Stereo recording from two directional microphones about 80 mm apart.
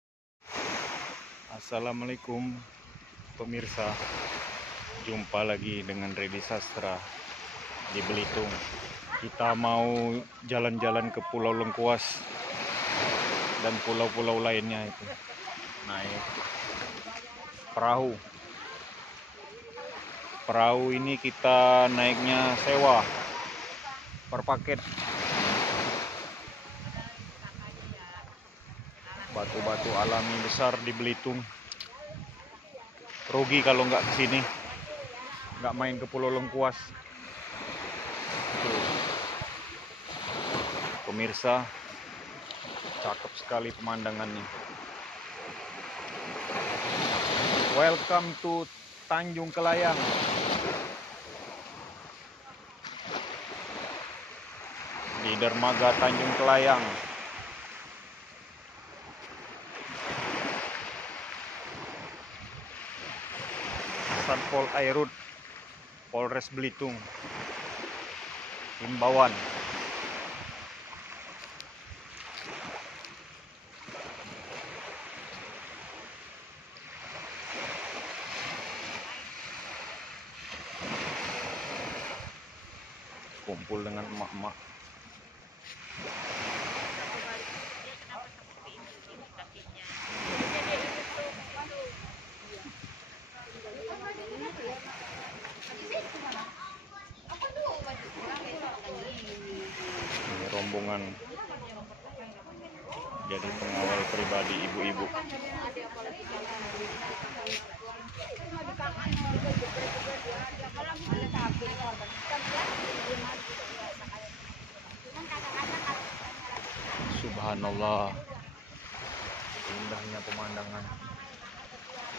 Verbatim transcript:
Assalamualaikum pemirsa, jumpa lagi dengan Reddy Sastra di Belitung. Kita mau jalan-jalan ke Pulau Lengkuas dan pulau-pulau lainnya, itu naik perahu. Perahu ini kita naiknya sewa per paket. Batu-batu alami besar di Belitung. Rugi kalau nggak kesini, nggak main ke Pulau Lengkuas. Tuh. Pemirsa, cakep sekali pemandangannya. Welcome to Tanjung Kelayang. Di dermaga Tanjung Kelayang. Satpol Airut Polres Belitung, himbauan. Kumpul dengan emak-emak. Ini rombongan jadi pengawal pribadi ibu-ibu. Subhanallah, indahnya pemandangan.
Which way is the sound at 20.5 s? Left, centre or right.
Centre.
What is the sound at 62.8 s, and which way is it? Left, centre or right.
Waves, centre.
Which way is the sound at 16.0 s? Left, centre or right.
Left.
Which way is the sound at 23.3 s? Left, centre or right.
Centre.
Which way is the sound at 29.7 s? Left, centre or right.
Left.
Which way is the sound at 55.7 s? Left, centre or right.
Left.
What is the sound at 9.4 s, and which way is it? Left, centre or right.
Speech, centre.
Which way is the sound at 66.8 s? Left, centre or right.
Centre.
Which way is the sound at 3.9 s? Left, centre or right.
Left.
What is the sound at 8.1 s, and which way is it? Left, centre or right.
Speech, left.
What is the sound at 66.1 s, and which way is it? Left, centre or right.
Speech, centre.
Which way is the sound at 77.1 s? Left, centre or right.
Centre.